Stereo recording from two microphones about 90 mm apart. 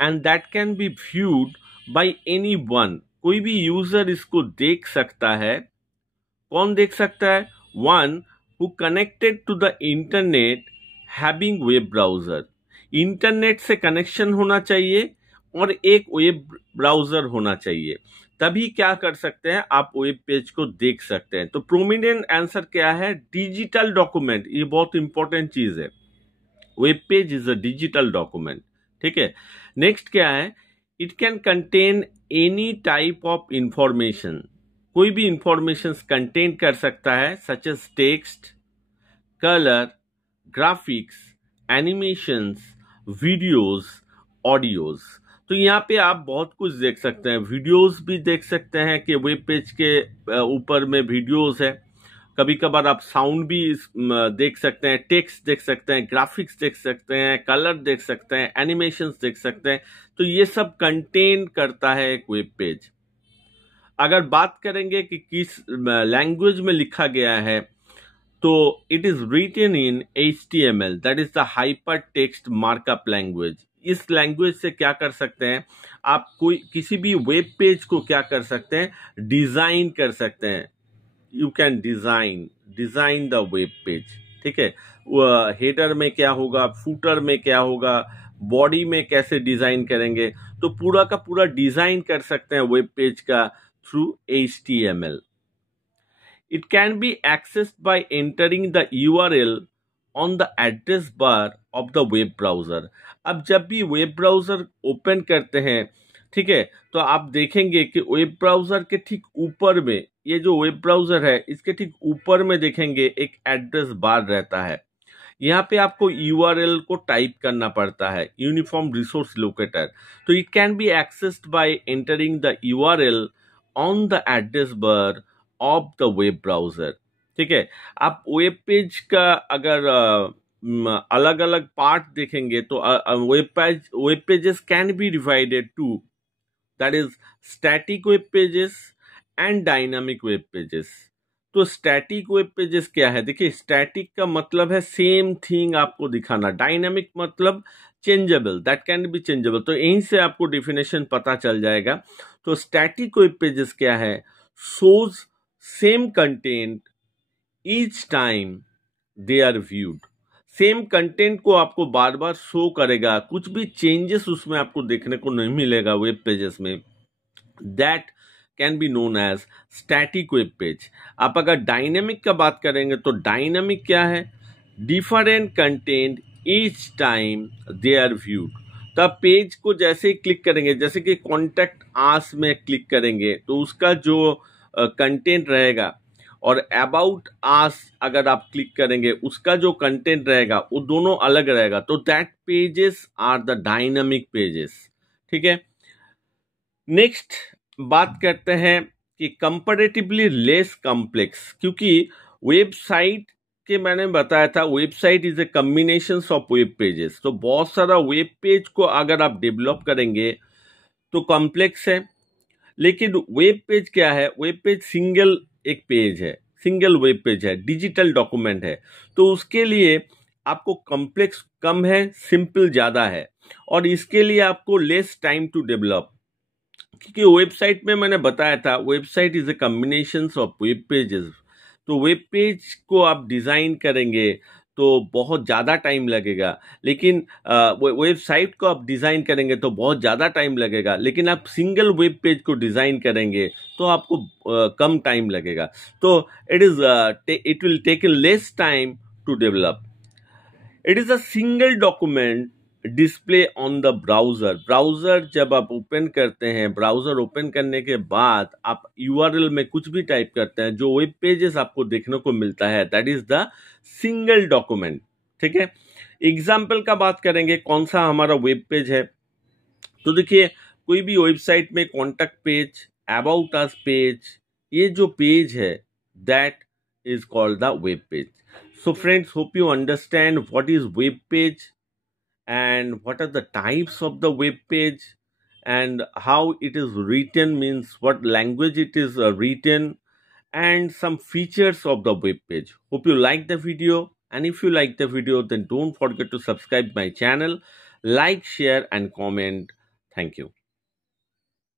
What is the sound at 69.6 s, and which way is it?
Speech, 20° right (ahead or behind).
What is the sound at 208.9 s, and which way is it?
Speech, 15° right (ahead or behind).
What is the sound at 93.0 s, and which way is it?
Speech, 20° right (ahead or behind).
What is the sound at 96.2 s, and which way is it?
Speech, 20° right (ahead or behind).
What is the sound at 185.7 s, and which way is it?
Speech, 20° right (ahead or behind).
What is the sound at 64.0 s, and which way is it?
Speech, 20° right (ahead or behind).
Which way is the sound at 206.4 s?
20° right (ahead or behind).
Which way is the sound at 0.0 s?
15° right (ahead or behind).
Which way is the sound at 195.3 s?
15° right (ahead or behind).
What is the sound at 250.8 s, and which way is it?
Speech, 20° right (ahead or behind).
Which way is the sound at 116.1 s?
25° right (ahead or behind).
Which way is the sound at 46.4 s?
20° right (ahead or behind).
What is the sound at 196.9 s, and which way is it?
Speech, 15° right (ahead or behind).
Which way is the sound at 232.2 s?
20° right (ahead or behind).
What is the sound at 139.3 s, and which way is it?
Speech, 25° right (ahead or behind).